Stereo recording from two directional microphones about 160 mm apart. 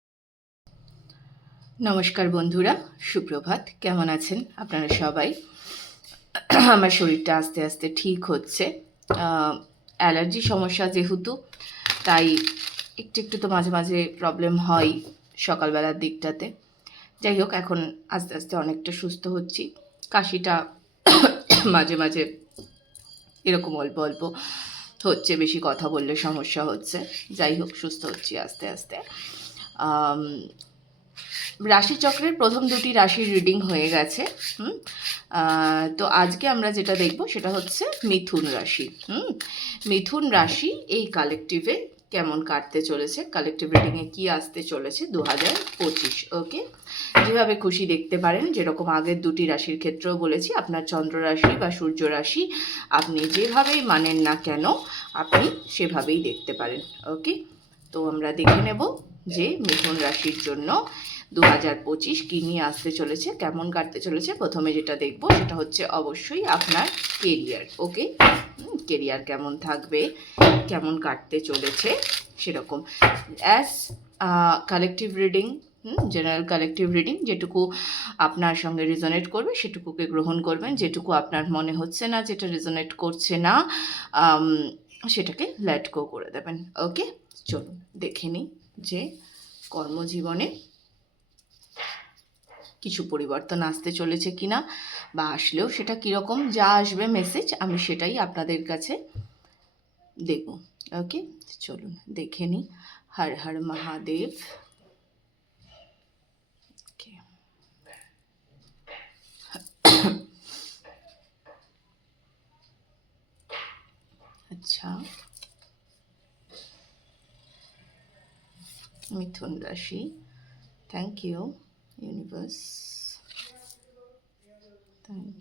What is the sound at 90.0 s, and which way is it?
Speech, 35° right (ahead or behind).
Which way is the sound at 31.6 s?
20° right (ahead or behind).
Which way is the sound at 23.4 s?
15° right (ahead or behind).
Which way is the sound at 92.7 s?
25° right (ahead or behind).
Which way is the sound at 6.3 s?
15° right (ahead or behind).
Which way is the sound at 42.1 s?
25° right (ahead or behind).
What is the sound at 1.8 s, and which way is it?
Speech, 15° right (ahead or behind).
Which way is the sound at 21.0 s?
20° right (ahead or behind).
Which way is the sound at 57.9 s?
15° right (ahead or behind).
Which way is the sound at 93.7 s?
10° right (ahead or behind).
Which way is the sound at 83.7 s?
10° right (ahead or behind).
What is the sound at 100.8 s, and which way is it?
Speech, 20° right (ahead or behind).